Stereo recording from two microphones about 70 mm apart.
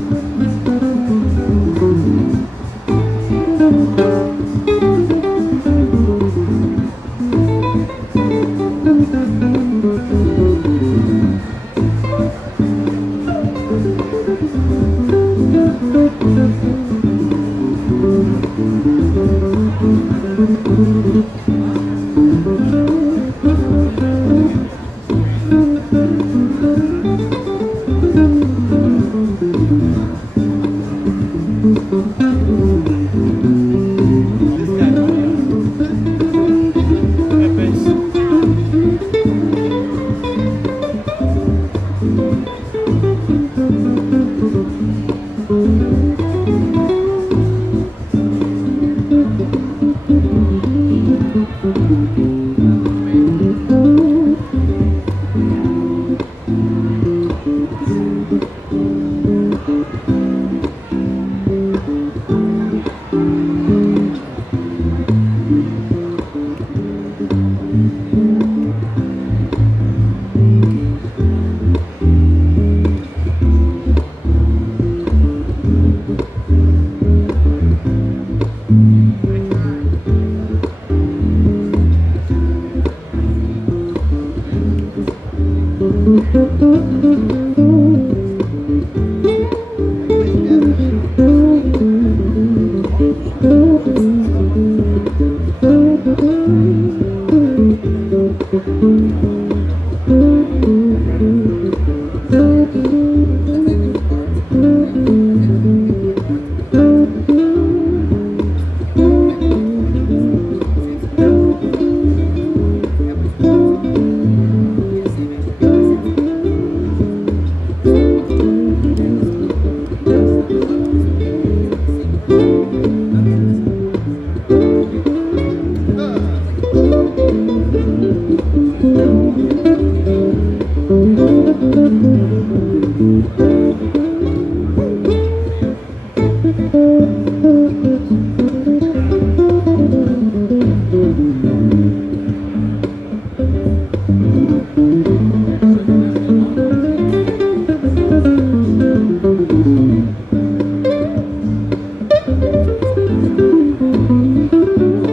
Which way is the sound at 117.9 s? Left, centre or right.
Centre.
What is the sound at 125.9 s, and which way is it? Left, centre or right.
Music, centre.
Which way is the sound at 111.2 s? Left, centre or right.
Centre.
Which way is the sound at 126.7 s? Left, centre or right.
Centre.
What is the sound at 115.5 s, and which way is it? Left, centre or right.
Music, centre.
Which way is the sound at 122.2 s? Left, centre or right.
Centre.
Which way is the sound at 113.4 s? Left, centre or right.
Centre.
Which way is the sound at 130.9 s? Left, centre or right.
Centre.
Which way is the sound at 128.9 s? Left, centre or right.
Centre.